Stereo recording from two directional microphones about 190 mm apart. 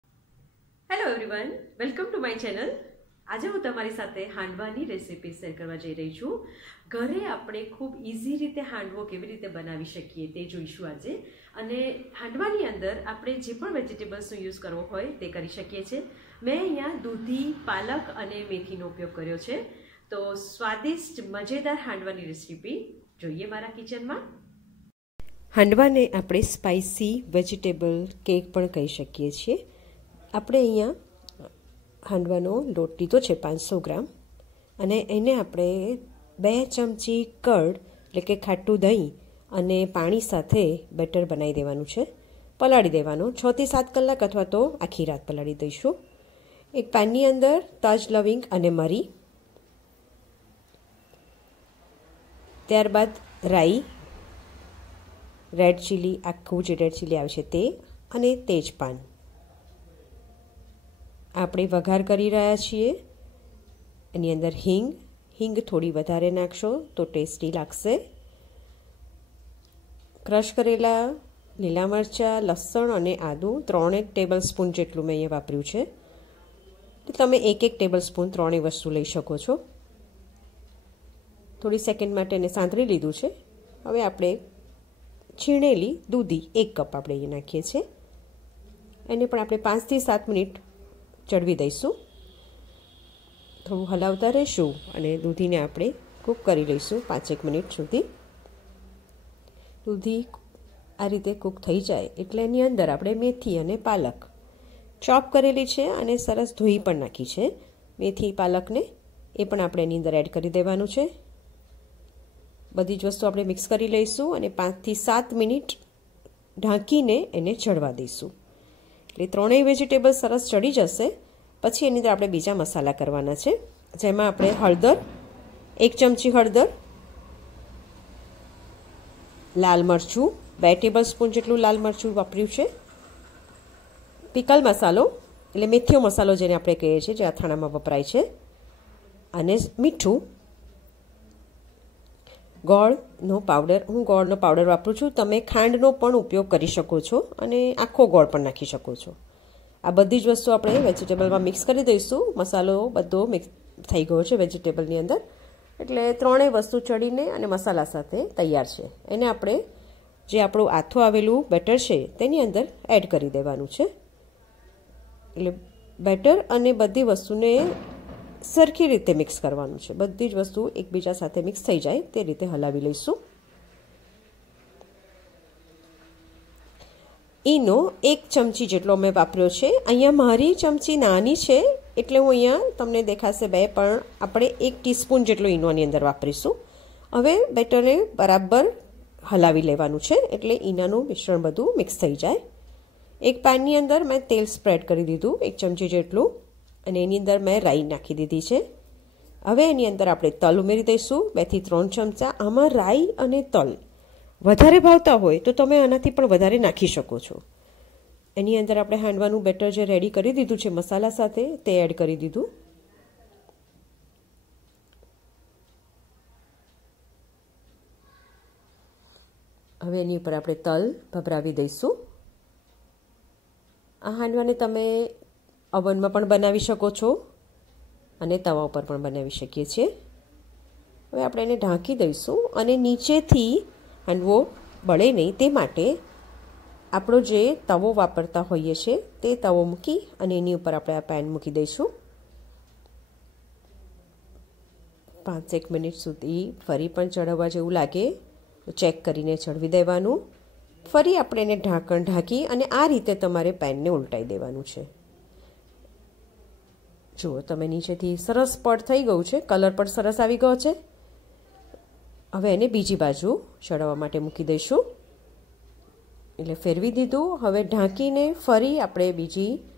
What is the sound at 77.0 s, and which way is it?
Speech, 30° left (ahead or behind).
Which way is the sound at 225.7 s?
20° left (ahead or behind).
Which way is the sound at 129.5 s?
30° left (ahead or behind).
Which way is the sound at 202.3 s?
25° left (ahead or behind).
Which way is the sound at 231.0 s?
25° left (ahead or behind).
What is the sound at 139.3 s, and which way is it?
Speech, 30° left (ahead or behind).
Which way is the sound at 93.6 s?
25° left (ahead or behind).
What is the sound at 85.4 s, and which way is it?
Speech, 30° left (ahead or behind).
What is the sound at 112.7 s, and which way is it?
A woman's voice, 25° left (ahead or behind).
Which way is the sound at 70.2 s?
25° left (ahead or behind).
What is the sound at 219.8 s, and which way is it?
A woman's voice, 20° left (ahead or behind).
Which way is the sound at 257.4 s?
25° left (ahead or behind).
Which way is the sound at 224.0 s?
25° left (ahead or behind).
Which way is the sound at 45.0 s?
30° left (ahead or behind).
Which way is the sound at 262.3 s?
25° left (ahead or behind).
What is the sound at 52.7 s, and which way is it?
A woman's voice, 30° left (ahead or behind).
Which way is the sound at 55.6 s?
30° left (ahead or behind).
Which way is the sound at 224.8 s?
25° left (ahead or behind).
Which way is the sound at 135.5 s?
30° left (ahead or behind).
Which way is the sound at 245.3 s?
25° left (ahead or behind).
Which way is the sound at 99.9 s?
25° left (ahead or behind).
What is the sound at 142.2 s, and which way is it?
A woman's voice, 30° left (ahead or behind).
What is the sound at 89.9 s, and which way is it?
A woman's voice, 30° left (ahead or behind).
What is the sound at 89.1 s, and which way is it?
Speech, 25° left (ahead or behind).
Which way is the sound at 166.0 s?
30° left (ahead or behind).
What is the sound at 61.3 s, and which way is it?
A woman's voice, 30° left (ahead or behind).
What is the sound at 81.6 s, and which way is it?
Speech, 25° left (ahead or behind).